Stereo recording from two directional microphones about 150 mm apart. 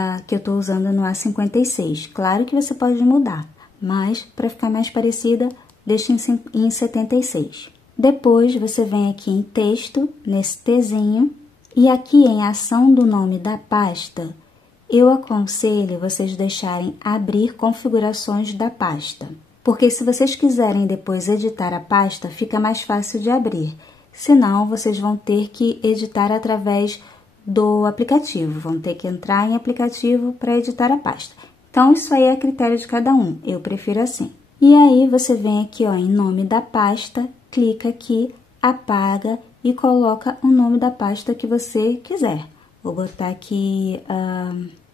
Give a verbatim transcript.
que eu tô usando no A cinquenta e seis. Claro que você pode mudar, mas para ficar mais parecida, deixa em setenta e seis. Depois, você vem aqui em texto, nesse Tzinho, e aqui em ação do nome da pasta, eu aconselho vocês deixarem abrir configurações da pasta. Porque se vocês quiserem depois editar a pasta, fica mais fácil de abrir. Senão, vocês vão ter que editar através do aplicativo. Vão ter que entrar em aplicativo para editar a pasta. Então, isso aí é a critério de cada um. Eu prefiro assim. E aí, você vem aqui, ó, em nome da pasta, clica aqui, apaga e coloca o nome da pasta que você quiser. Vou botar aqui uh,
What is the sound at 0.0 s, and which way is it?
A woman's voice, 20° left (ahead or behind).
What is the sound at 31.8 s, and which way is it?
Speech, 15° left (ahead or behind).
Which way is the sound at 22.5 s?
20° left (ahead or behind).